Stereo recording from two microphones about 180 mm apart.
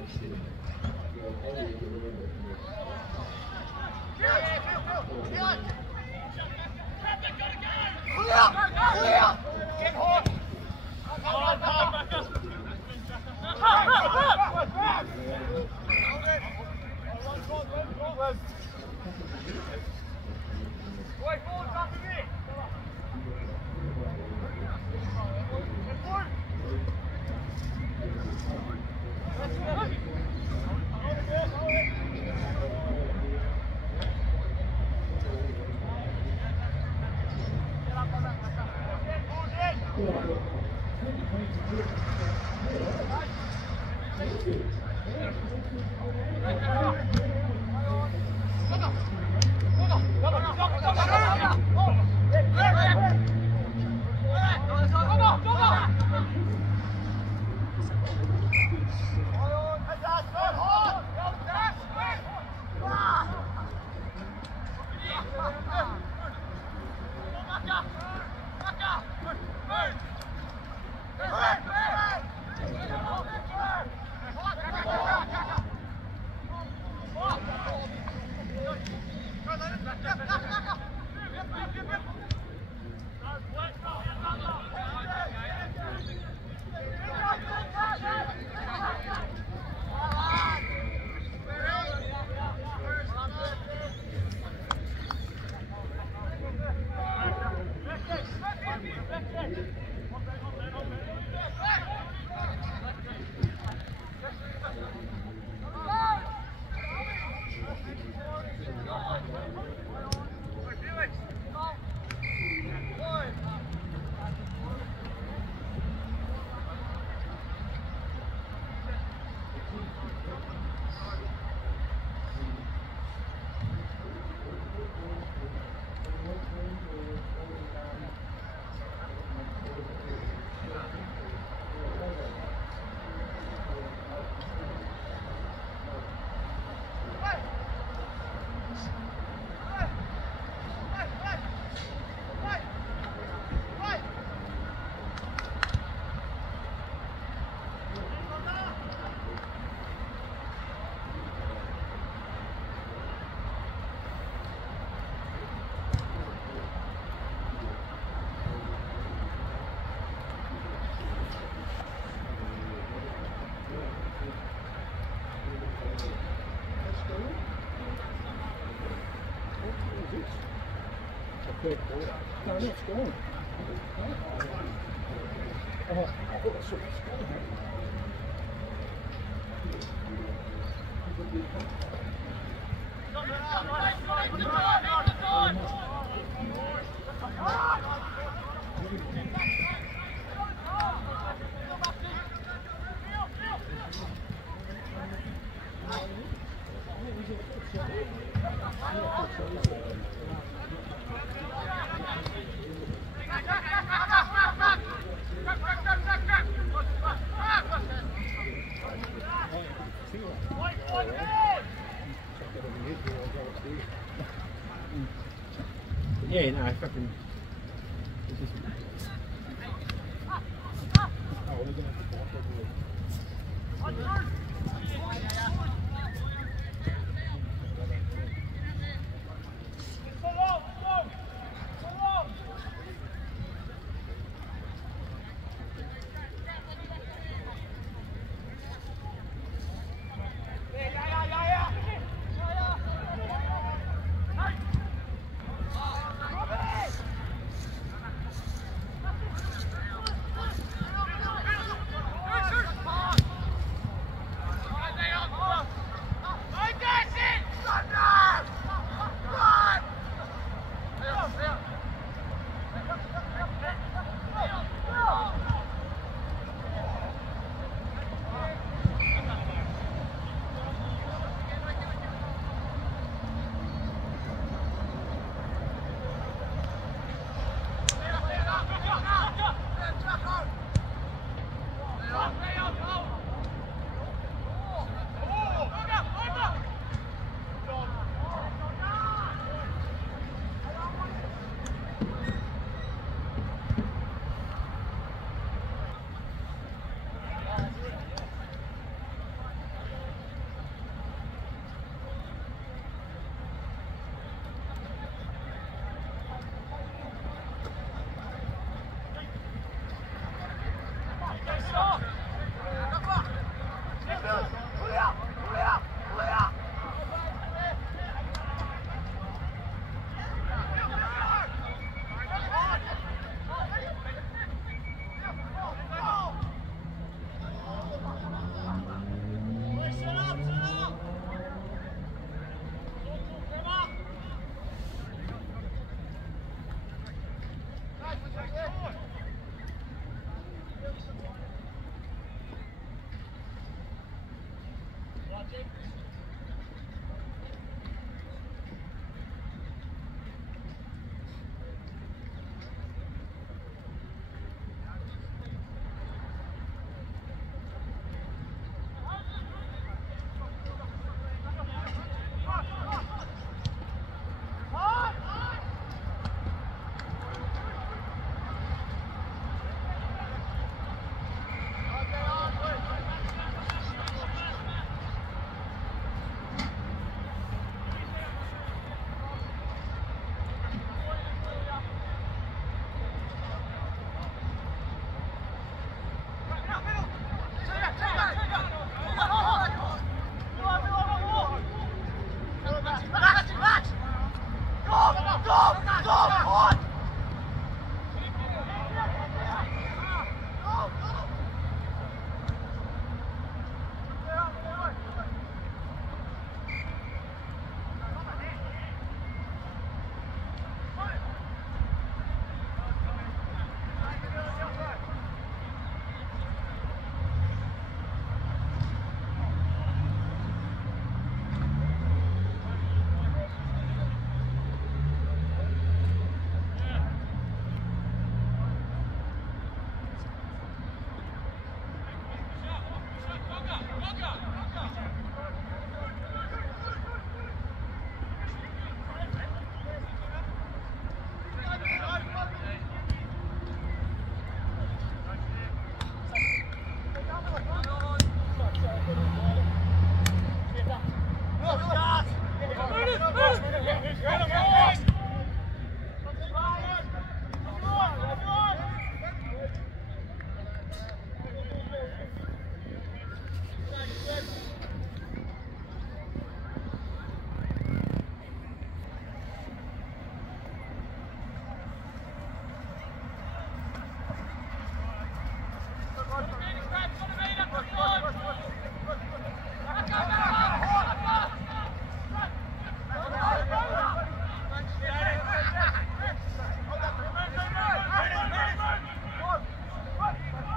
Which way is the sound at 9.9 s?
30° left (ahead or behind).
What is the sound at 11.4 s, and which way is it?
Vehicle, 30° left (ahead or behind).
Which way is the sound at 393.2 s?
5° left (ahead or behind).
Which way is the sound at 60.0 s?
15° right (ahead or behind).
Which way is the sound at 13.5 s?
Centre (ahead or behind).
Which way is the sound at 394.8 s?
10° right (ahead or behind).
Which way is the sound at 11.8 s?
5° left (ahead or behind).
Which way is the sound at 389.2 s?
5° right (ahead or behind).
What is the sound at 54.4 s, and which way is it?
Vehicle, centre (ahead or behind).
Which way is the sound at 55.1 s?
30° left (ahead or behind).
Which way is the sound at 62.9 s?
10° left (ahead or behind).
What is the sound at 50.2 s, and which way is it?
Vehicle, 15° right (ahead or behind).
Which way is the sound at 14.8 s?
15° left (ahead or behind).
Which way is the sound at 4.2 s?
25° left (ahead or behind).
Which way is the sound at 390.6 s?
15° left (ahead or behind).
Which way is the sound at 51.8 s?
5° left (ahead or behind).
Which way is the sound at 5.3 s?
25° left (ahead or behind).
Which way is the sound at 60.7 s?
25° right (ahead or behind).